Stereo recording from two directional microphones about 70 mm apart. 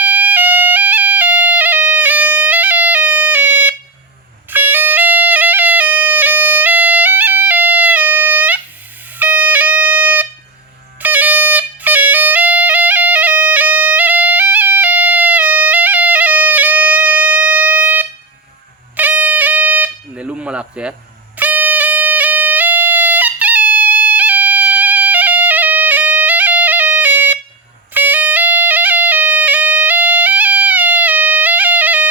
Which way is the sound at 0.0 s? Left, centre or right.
Right.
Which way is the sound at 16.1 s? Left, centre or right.
Right.